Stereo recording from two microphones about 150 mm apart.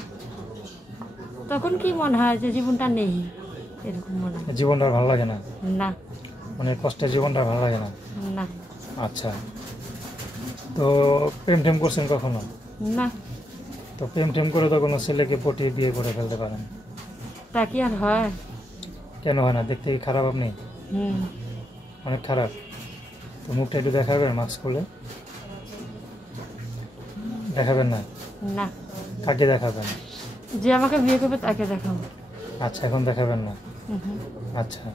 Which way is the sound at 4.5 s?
30° left (ahead or behind).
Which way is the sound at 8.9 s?
30° left (ahead or behind).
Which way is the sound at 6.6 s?
30° left (ahead or behind).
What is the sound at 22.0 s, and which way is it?
Speech, 30° left (ahead or behind).